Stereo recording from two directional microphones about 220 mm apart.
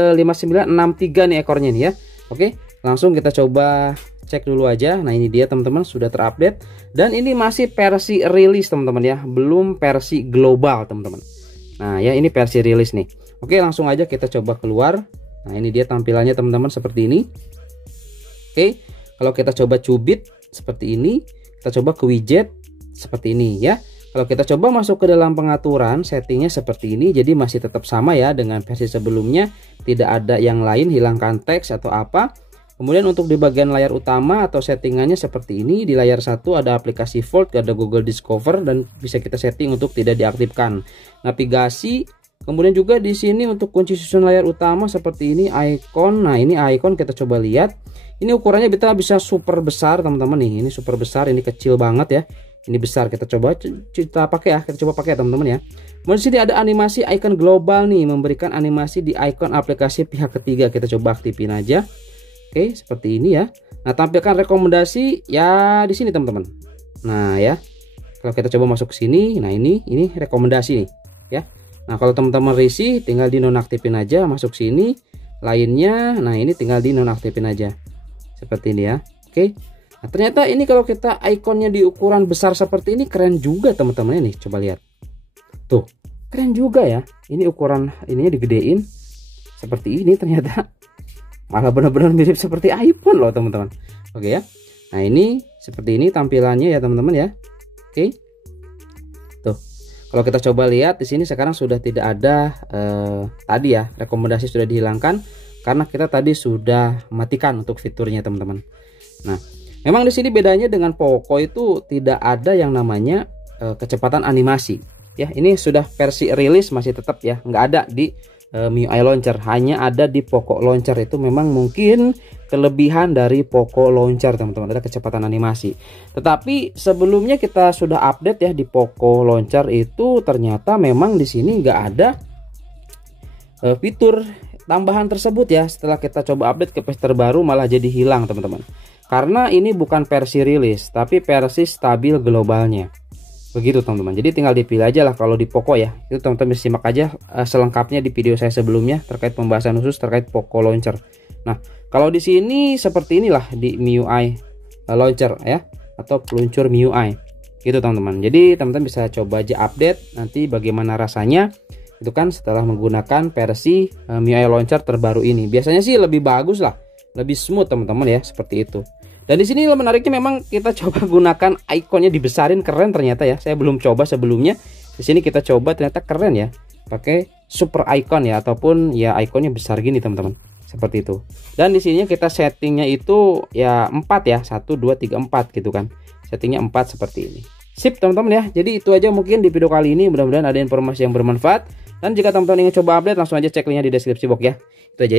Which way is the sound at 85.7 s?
25° right (ahead or behind).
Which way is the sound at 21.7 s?
30° right (ahead or behind).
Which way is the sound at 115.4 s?
20° right (ahead or behind).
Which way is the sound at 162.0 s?
25° right (ahead or behind).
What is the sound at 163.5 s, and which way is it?
Speech, 10° right (ahead or behind).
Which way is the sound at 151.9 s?
10° right (ahead or behind).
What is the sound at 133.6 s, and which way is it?
Speech, 35° right (ahead or behind).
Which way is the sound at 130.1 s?
10° right (ahead or behind).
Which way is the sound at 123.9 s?
15° right (ahead or behind).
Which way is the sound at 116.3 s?
Centre (ahead or behind).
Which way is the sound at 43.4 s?
30° right (ahead or behind).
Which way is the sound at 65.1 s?
25° right (ahead or behind).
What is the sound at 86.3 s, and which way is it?
A woman's voice, 15° right (ahead or behind).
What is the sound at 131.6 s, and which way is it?
Speech, 30° right (ahead or behind).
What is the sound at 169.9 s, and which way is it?
Speech, centre (ahead or behind).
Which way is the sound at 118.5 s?
25° right (ahead or behind).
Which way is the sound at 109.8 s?
25° right (ahead or behind).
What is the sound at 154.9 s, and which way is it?
A man's voice, 20° right (ahead or behind).